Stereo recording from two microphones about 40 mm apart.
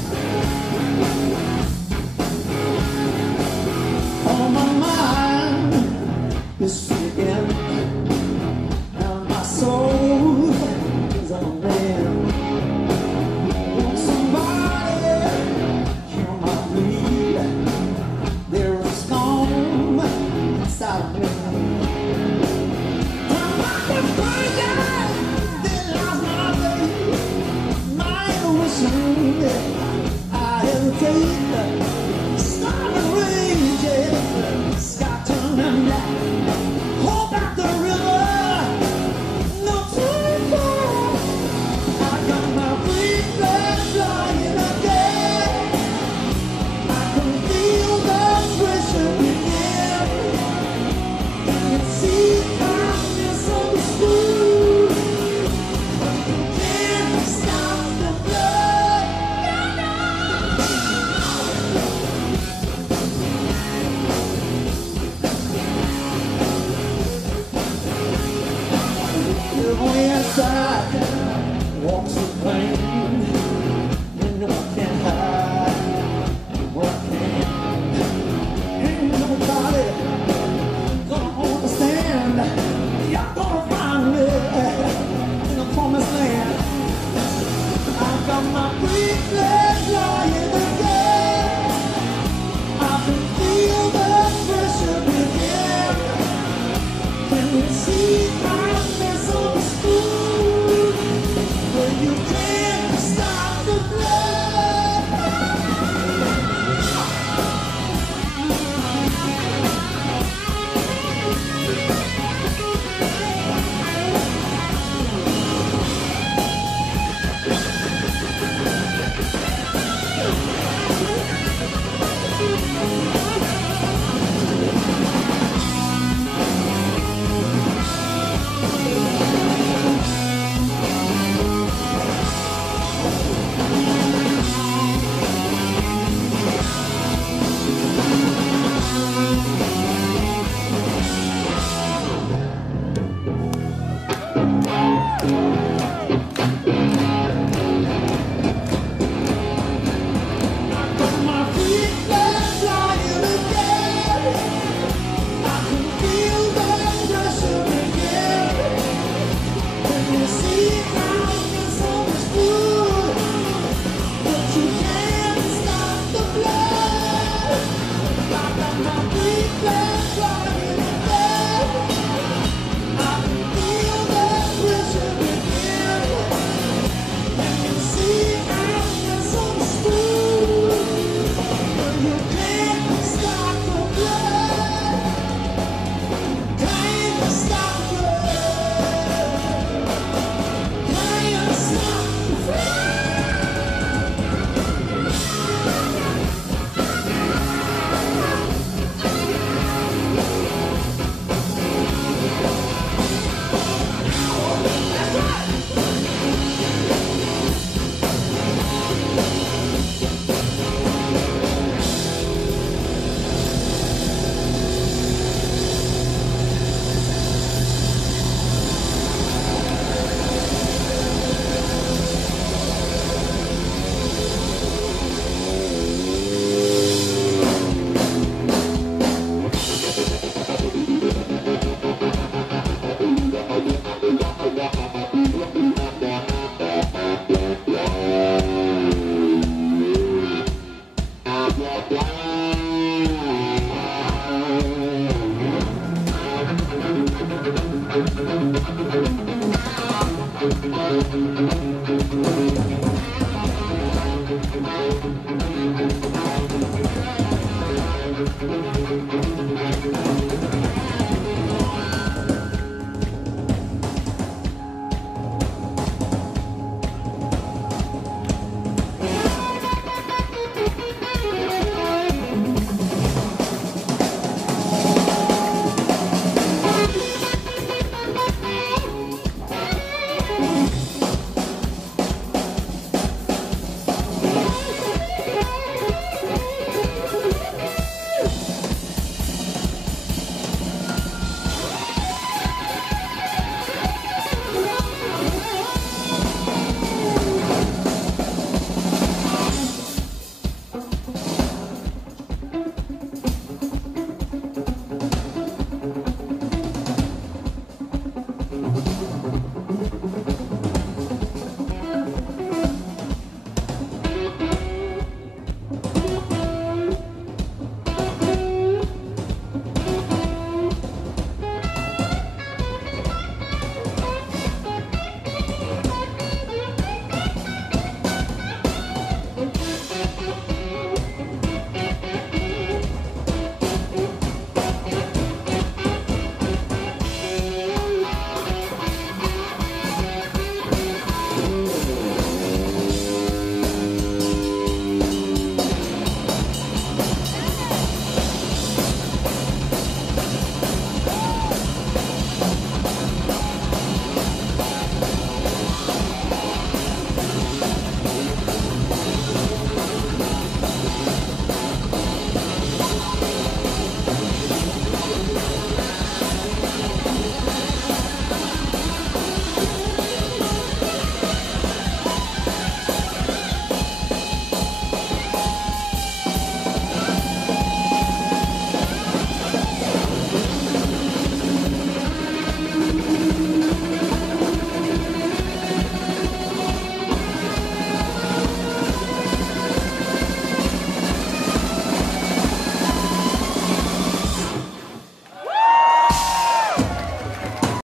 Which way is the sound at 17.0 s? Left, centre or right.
Centre.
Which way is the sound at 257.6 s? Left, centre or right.
Centre.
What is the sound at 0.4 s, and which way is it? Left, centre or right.
Music, centre.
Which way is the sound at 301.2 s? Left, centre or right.
Centre.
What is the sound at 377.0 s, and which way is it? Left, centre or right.
Music, centre.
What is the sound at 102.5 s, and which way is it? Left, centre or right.
Music, centre.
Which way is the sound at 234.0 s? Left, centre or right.
Centre.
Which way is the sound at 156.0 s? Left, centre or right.
Centre.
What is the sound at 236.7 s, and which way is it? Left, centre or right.
Music, centre.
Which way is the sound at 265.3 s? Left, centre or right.
Centre.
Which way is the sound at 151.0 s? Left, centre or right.
Centre.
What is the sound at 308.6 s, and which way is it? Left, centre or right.
Music, centre.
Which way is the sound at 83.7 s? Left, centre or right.
Centre.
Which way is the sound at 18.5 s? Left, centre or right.
Centre.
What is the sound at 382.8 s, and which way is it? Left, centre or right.
Music, centre.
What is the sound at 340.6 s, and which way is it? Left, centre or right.
Music, centre.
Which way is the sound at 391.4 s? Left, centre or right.
Centre.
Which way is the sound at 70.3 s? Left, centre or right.
Centre.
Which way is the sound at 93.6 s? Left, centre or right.
Centre.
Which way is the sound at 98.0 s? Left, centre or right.
Centre.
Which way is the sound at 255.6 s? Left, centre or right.
Centre.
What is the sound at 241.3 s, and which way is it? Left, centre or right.
Music, centre.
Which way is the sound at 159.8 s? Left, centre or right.
Centre.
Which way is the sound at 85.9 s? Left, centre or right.
Centre.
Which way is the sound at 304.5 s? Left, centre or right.
Centre.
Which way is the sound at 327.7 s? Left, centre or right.
Centre.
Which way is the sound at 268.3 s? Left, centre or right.
Centre.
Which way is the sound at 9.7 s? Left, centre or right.
Centre.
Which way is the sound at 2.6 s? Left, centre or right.
Centre.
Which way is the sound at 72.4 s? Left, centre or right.
Centre.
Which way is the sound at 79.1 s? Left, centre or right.
Centre.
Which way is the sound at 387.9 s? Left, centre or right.
Centre.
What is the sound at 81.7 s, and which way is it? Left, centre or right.
Music, centre.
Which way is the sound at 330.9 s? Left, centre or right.
Centre.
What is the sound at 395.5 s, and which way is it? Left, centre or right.
Music, centre.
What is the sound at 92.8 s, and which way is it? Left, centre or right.
Music, centre.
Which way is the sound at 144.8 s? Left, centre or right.
Centre.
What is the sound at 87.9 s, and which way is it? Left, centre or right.
Music, centre.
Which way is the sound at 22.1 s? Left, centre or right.
Centre.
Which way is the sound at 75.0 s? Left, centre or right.
Centre.